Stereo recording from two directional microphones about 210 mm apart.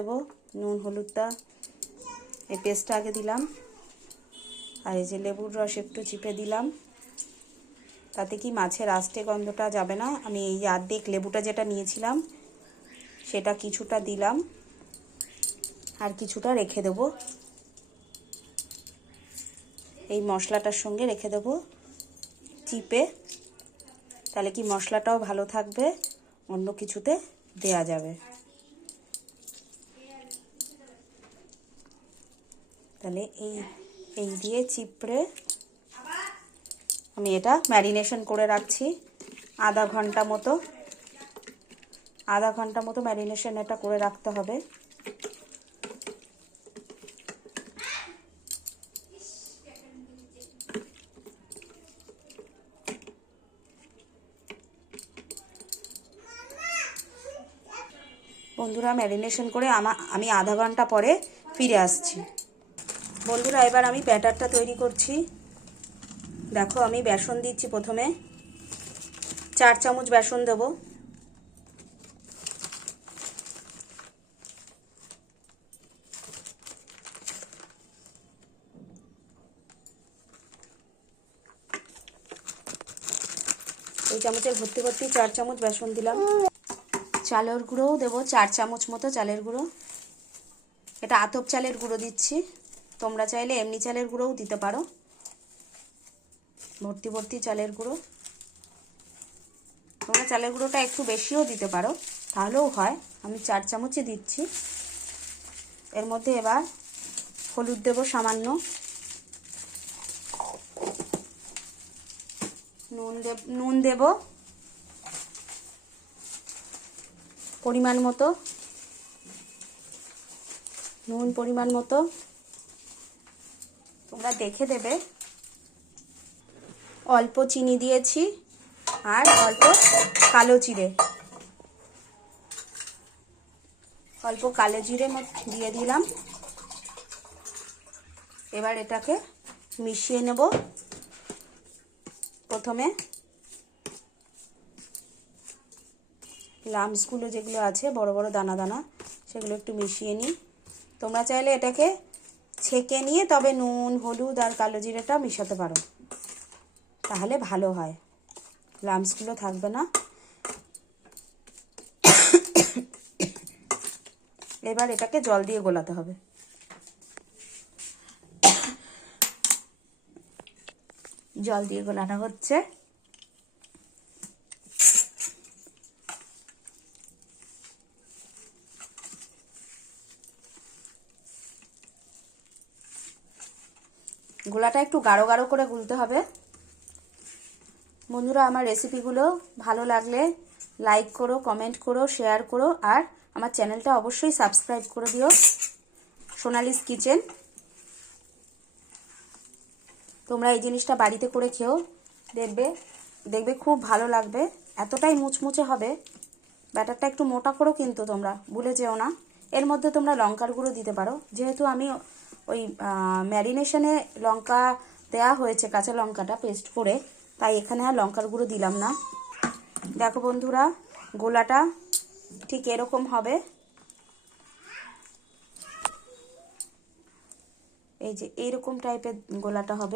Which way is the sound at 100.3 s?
5° right (ahead or behind).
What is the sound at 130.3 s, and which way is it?
Speech, centre (ahead or behind).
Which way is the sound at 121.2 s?
10° left (ahead or behind).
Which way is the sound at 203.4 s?
10° right (ahead or behind).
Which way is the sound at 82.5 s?
60° left (ahead or behind).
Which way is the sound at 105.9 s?
5° right (ahead or behind).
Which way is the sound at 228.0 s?
10° right (ahead or behind).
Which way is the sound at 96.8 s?
Centre (ahead or behind).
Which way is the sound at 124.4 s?
10° right (ahead or behind).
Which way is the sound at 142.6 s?
15° left (ahead or behind).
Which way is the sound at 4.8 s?
Centre (ahead or behind).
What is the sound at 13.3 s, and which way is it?
A woman's voice, 5° left (ahead or behind).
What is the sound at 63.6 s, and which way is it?
Speech, centre (ahead or behind).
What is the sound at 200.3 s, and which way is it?
Speech, 10° right (ahead or behind).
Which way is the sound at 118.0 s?
10° left (ahead or behind).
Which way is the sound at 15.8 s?
10° right (ahead or behind).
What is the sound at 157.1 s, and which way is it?
A woman's voice, 15° left (ahead or behind).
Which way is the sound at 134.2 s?
10° right (ahead or behind).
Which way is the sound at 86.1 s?
20° right (ahead or behind).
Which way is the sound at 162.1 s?
15° left (ahead or behind).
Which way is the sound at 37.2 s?
Centre (ahead or behind).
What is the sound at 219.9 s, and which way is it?
Speech, 10° right (ahead or behind).